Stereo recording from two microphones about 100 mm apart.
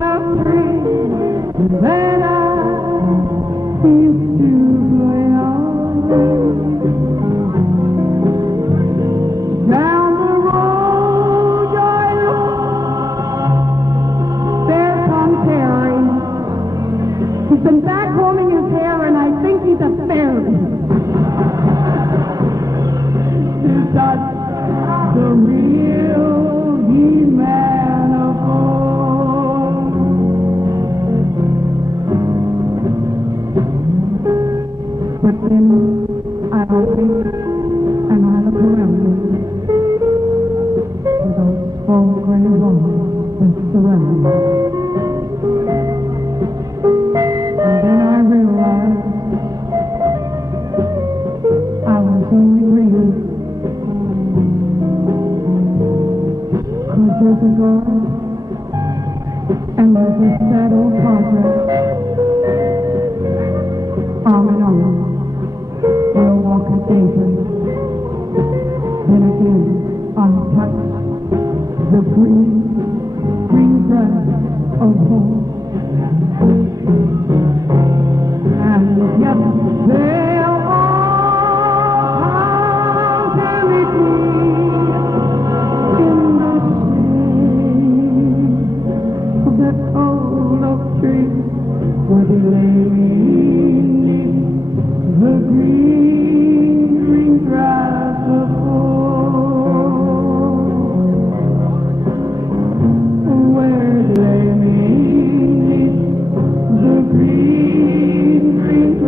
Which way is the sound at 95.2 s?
40° right (ahead or behind).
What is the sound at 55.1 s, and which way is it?
Music, 35° right (ahead or behind).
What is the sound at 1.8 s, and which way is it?
Music, 35° right (ahead or behind).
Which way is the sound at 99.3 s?
40° right (ahead or behind).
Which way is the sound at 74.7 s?
35° right (ahead or behind).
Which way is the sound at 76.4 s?
35° right (ahead or behind).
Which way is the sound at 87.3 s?
40° right (ahead or behind).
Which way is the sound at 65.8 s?
35° right (ahead or behind).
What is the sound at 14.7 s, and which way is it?
Music, 35° right (ahead or behind).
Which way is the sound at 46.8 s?
35° right (ahead or behind).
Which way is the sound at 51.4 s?
35° right (ahead or behind).